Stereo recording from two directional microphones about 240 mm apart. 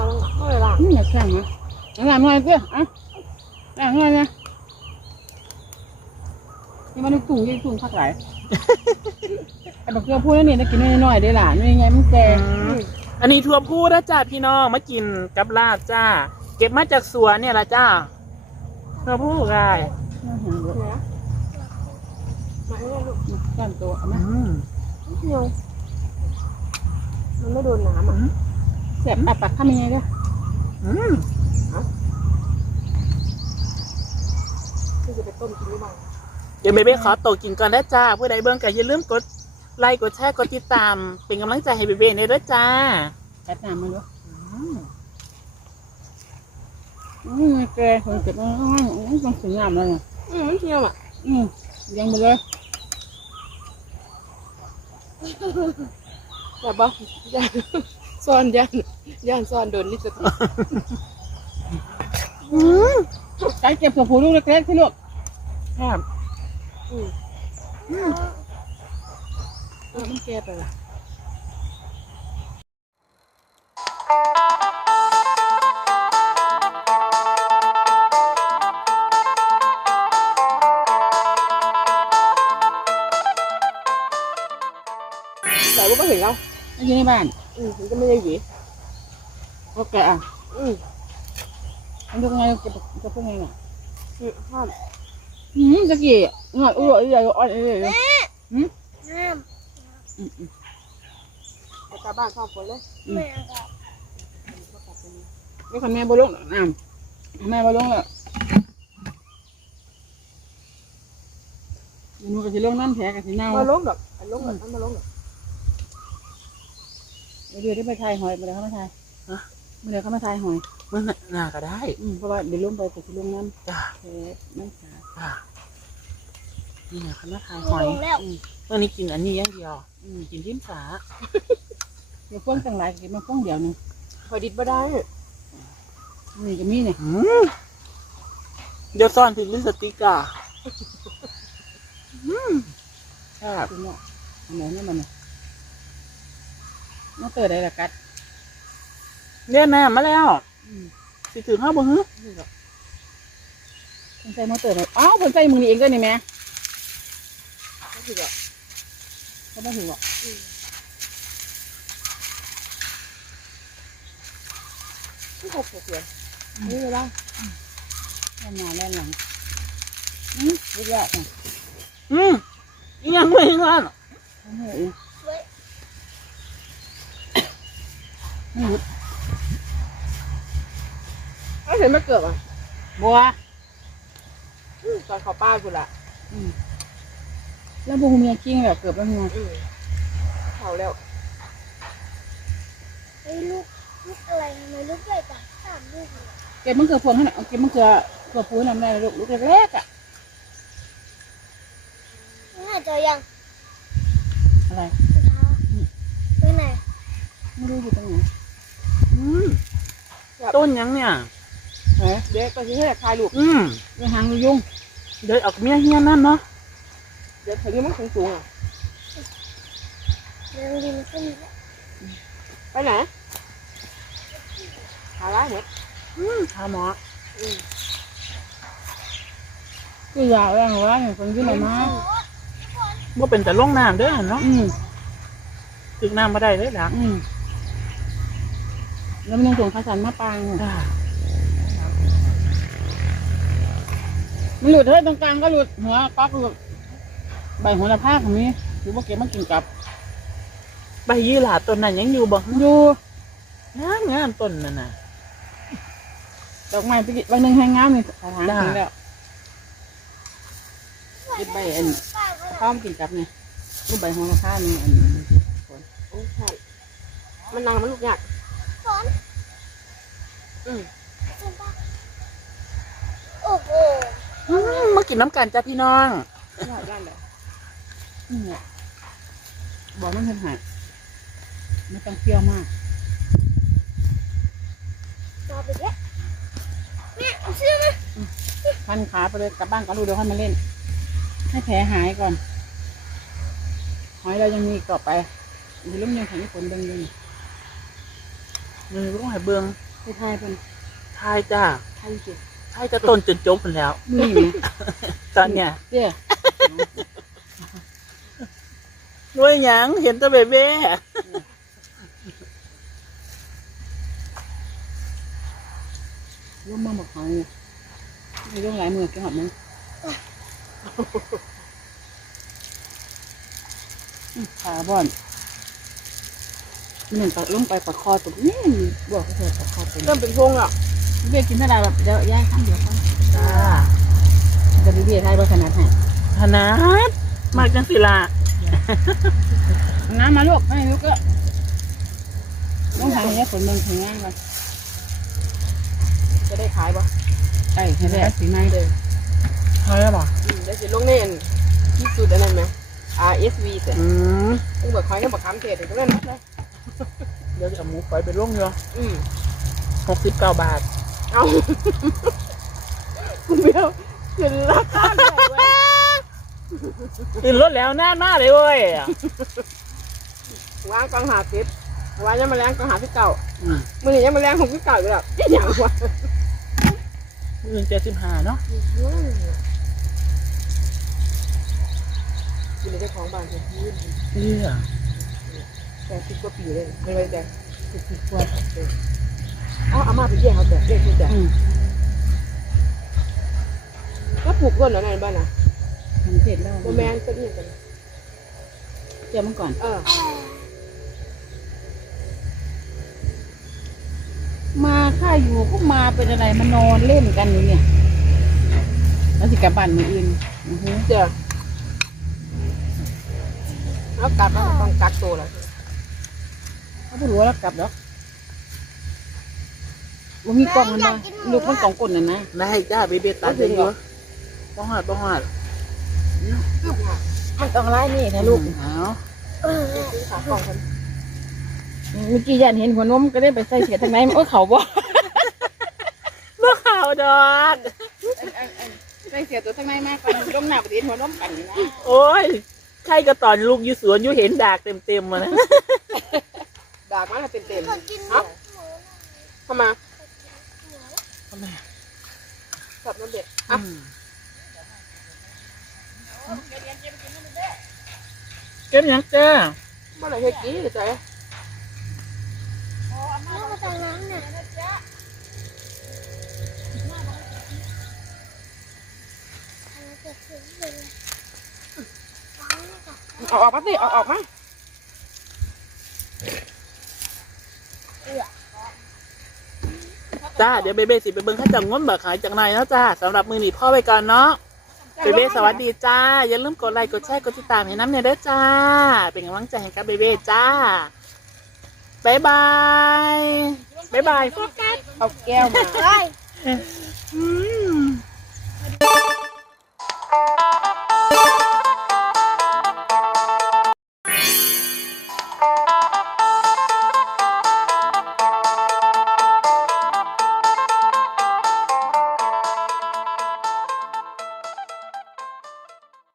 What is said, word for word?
Nhặt sang hả? Nó làm ngoài kia, à? Làm ngoài nha. Nhưng mà nó cùng cái cùng phát lại. Cáiดอกเกลือพูดนี่นะกินน้อยๆได้หล่ะนี่ไงมันแก่อันนี้ทั่วพูดนะจ้าพี่น้องมากินกับลาบจ้าเก็บมาจากสวนเนี่ยละจ้าทั่วพูดไงก้านโตเอาไหมเหี่ยวมันไม่โดนน้ำอ่ะแสบตัดปากทำยังไงเนี่ยอืมที่จะไปต้มกินหรือเปล่าเดี๋ยวเบเบ้ขอโตกินก่อนนะจ้าผู้ใดเบิ่งก็อย่าลืมกดไลค์กดแชร์กดติดตามเป็นกำลังใจให้เบเบ้ในด้วยจ้าแอบน้ำมาด้วยอืมแกคนเจ็บมากต้องถึงน้ำแล้วเนี่ยอืมเที่ยวอ่ะอืมยังไปเลยแต่บ้าย่านซ่อนย่านย่านซ่อนโดนลิสติไก่เก็บถั่วพูลูกเล็กๆที่ลูกครับอืมอืมเออมันแก่ไปละแต่ว่าก็เห็นแล้วอยู่ในบ้านอืมมันก็ไม่ได้หวีก็แกอ่ะอืมมันยังไงจะจะเป็นไงน่ะอืมห้ามอืมจะกี่หน่อยอุ้ยอุ้ยอุ้ยอ่อนอุ้ยอุ้ยอืมห้ามอืมอืมไปกลับบ้านเข้าฝนเลยไม่เอากลับไม่คนแม่บอลลูนน้ำแม่บอลลูนอ่ะหนูกับสีเหลืองน้ำแผลกับสีเน่าบอลลูนดอกบอลลูนแบบนั้นบอลลูนดอกเดี๋ยวได้ไปถ่ายหอยมาเดี๋ยวเขามาถ่ายฮะมาเดี๋ยวเขามาถ่ายหอยเมื่อหน้าก็ได้อืมเพราะว่าเดี๋ยวลงไปกับสีเหลืองน้ำจ้าแผลน้ำขาจ้านี่เนี่ยเขามาถ่ายหอยเมื่อนี้กินอันนี้อย่างเดียวกินลิ้นขาเดี๋ยวฟ้องต่างหลายกินมาฟ้องเดียวนึงหอยดิบไม่ได้นี่จะมีเนี่ยเดี๋ยวซ่อนถึงลิปสติกอ่ะครับคุณเนี่ยอันไหนนี่มันเนี่ยน้าเต๋อได้ละกัดเรียนแม่มาแล้วสิถือข้าวบ่ฮึคนใส่มาเต๋อเลยอ้าวคนใส่มือนี่เองก็นี่แม่ไม่ถือหรอเขาไม่ถือหรอไม่หกเสียนี่เลยล่ะแล่นหน้าแล่นหลังอืมเยอะแยะอืมยังไม่เห็นอ่ะไม่เห็นไม่หยุดไม่เห็นไม่เกิดอ่ะบัวตอนเขาป้าคุณละแล้วบัวมีกิ้งแบบเกิดแล้วไงเผาแล้วไอ้ลูกลูกอะไรทำไมลูกใหญ่จังสามลูกเลยเก็บมะเขือพวงให้หน่อยเอาเก็บมะเขือเขือปูน้ำได้ลูกลูกเล็กๆอ่ะนี่หายใจยังอะไรไปไหนไม่รู้อยู่ตรงไหนต้นยังเนี่ยเด็กก็ซื้อให้ถ่ายลูกอืมยังหางยุ่งเด็กออกเมียเฮี้ยนั่นเนาะเด็กแถวนี้มันสูงสูงอ่ะเรื่องดีมันขึ้นไปไหนหาร้านเห็ดหาหมอคือยาวแรงว่าอย่างคนที่ไหนมาว่าเป็นแต่ล่องน้ำเด้อเนาะถึงน้ำมาได้เลยหลังแล้วมันยังส่งข้าวสารมาปางมันหลุดเฮ้ยตรงกลางก็หลุดหัวก๊อกหลุดใบหัวละผ้าของนี้หรือว่าเก็บมากินกับใบยี่หร่าต้นนั้นยังอยู่บ่อยู่งามงามต้นนั่นน่ะดอกไม้ไปใบหนึ่งให้งามเลยถ่ายทางแล้ว เก็บใบอันข้าวกินกับเนี่ยลูกใบหัวมะพร้าวนี่อันนี้คนโอ้ใช่มันนางมันลูกหยักคนอืมโอ้โหมากินน้ำกันจ้าพี่น้องหอดด้านเลยนี่บอกมันเห็นหายไม่ต้องเปรี้ยวมากต่อไปเยอะแม่เอาเสื้อมาพันขาไปเลยกลับบ้านก่อนดูเดี๋ยวค่อยมาเล่นให้แผลหายก่อนหอยเรายังมีต่อไปมีลูกยังแข็งฝนเบิ้งยังมือลูกหอยเบิ้งไปทายเป็นทายจ้าทายจิทายจะต้นจนโจ๊กกันแล้วนี่ตอนเนี้ยเนี่ยด้วยหยังเห็นตัวเบเบ้ร่วมมาบอกเขาเนี่ยมีร่วงหลายมือแกหอดมั้ยขาบ่อนหนึ่งตัดลงไปปากคอตรงนี้บอกเขาเถอะปากคอเป็นเริ่มเป็นพงอ่ะเบี้ยกินเท่าไรแบบเดี๋ยวย่างข้ามเดี๋ยวข้ามจ้าจะเบี้ยไทยว่าขนาดไหนขนาดมากจังสิล่ะน้ำมาลูกให้ลูกก็ต้องทำอย่างนี้ผลเมืองถึงง่ายก่อนจะได้ขายป่ะใช่ใช่ได้สีไม้เลยขายแล้วป่ะได้สีลูกเน่นที่สุดอันนั้นไหม อาร์ เอส วี แต่ต้องเบิกคอยต้องเบิกคำเทศถึงก็เล่นนัดเลยเดี๋ยวจะเอาหมูฝอยไปล่งเยอะหกสิบเก้าบาทเอาคุณเบี้ยวขึ้นราคาเลยเว้ยขึ้นรถแล้วแน่นมากเลยเว้ยวางกองหาสิบวางยังมาแรงกองหาสิบเก้ามือหนึ่งยังมาแรงหกสิบเก้าอยู่แล้วยี่หยังวะมือหนึ่งเจ็ดสิบห้าเนาะกินในเจ้าของบ้านเป็นที่นี่อ่ะแต่สิบกว่าปีเลยไม่เลยแต่สิบสิบกว่าเลยอ๋ออาม่าเป็นแย่เขาแต่เด็กที่แต่แล้วปลูกต้นอะไรบ้างนะทำเสร็จแล้วโมแมนต้นนี้กันเจียวมันก่อนเออมาข้าอยู่ก็มาเป็นอะไรมานอนเล่นกันอยู่เนี่ยแล้วสิกลับบ้านมืออื่นเจ้าแล้วกลับแล้วต้องกักตัวแล้วเขาไม่รู้ว่าแล้วกลับแล้วมันมีกล่องมันมาลูกมันกล่องก้นน่ะนะได้จ้าเบเบตัดเลยเหรอต้องหัดต้องหัดมันต้องไล่นี่นะลูกเอาขากล่องกันเมื่อกี้ยันเห็นหัวนมก็ได้ไปใส่เสียทางไหนมันโอ้เขาบ่เมื่อเขาดอกใส่เสียตัวทางไหนมากกว่าล้มหน้าไปดินหัวนมปั่นนะโอ้ยใช่ก็ตอนลูกอยู่สวนอยู่เห็นดากเต็มเต็มมานะดากมากเต็มเต็มฮะทำไมทำไมจับน้ำเบ็ดอ่ะเก็บยังจ้าเมื่อไหร่เฮ็ดกี้เลยจ้ะเอาออกมาสิเอาออกมาจ้าเดี๋ยวเบเบ้สิไปเบิ้งข้าจังง้นแบบขายจากไหนนะจ้าสำหรับมือหนีพ่อไปก่อนเนาะเบเบ้สวัสดีจ้าอย่าลืมกดไลค์กดแชร์กดติดตามให้น้ำเนี่ยด้วยจ้าเป็นกำลังใจให้กับเบเบ้จ้าบายบายบายบายโฟกัสเอาแก้วมา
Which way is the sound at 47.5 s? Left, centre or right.
Right.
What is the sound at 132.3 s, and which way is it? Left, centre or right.
Speech, right.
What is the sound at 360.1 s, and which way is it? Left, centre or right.
Speech, centre.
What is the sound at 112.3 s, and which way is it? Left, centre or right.
Speech, right.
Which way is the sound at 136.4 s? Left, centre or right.
Right.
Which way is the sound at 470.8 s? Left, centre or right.
Centre.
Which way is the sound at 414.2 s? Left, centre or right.
Right.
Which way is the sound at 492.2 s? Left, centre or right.
Centre.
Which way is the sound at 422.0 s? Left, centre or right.
Right.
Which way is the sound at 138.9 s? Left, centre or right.
Centre.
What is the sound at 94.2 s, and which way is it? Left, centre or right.
Speech, right.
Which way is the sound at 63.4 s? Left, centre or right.
Right.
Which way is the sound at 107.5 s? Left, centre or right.
Right.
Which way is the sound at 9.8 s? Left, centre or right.
Right.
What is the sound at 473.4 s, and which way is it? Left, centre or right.
Speech, right.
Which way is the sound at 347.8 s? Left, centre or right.
Right.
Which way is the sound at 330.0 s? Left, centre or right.
Right.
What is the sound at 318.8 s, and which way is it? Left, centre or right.
Speech, right.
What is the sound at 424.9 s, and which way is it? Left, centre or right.
Speech, centre.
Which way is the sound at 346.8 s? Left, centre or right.
Right.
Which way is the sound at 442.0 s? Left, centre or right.
Centre.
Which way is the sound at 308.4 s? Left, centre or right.
Centre.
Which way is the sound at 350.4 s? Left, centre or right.
Right.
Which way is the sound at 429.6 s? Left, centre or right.
Centre.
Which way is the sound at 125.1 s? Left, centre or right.
Centre.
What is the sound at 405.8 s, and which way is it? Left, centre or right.
Speech, right.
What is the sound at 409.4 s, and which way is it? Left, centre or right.
Speech, right.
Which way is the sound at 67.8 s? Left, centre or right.
Right.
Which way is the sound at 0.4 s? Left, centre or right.
Right.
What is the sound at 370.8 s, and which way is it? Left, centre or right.
Speech, right.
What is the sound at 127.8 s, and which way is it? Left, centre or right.
Speech, right.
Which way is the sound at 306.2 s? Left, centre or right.
Centre.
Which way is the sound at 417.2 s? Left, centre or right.
Right.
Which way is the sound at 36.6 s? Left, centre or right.
Centre.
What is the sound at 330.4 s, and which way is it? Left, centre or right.
Speech, right.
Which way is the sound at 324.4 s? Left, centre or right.
Right.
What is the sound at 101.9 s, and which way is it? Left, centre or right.
Speech, right.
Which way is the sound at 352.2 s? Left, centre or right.
Right.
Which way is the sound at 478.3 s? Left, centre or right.
Right.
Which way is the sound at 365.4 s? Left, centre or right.
Centre.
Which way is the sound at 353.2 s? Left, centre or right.
Right.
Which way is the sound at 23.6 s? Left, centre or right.
Right.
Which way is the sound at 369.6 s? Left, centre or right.
Right.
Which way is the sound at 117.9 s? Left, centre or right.
Right.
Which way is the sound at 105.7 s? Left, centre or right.
Right.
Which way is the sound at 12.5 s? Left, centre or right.
Centre.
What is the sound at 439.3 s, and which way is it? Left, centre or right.
Speech, right.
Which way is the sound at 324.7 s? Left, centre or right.
Right.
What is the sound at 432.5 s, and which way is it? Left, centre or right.
Speech, right.